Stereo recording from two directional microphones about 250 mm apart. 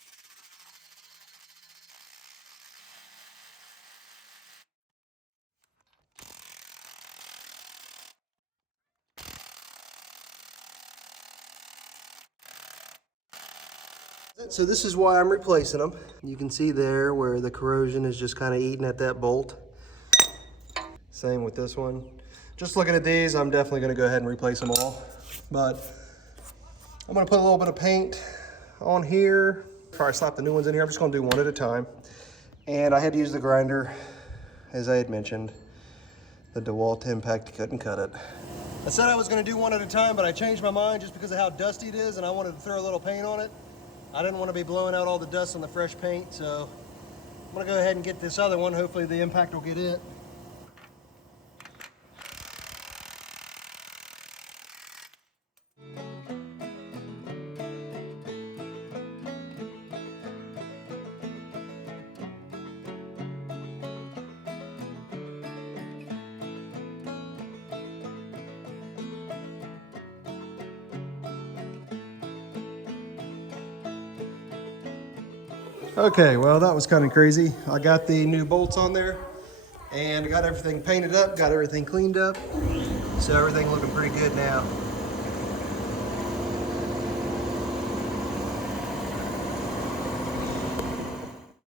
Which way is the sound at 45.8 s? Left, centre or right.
Left.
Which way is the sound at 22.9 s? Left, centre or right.
Centre.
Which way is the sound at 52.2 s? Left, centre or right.
Centre.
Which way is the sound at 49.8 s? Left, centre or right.
Centre.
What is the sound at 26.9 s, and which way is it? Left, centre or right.
Speech, centre.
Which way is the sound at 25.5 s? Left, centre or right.
Centre.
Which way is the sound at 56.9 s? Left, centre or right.
Centre.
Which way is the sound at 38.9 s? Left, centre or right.
Left.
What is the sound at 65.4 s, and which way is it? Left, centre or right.
Music, centre.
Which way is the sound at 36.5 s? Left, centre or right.
Centre.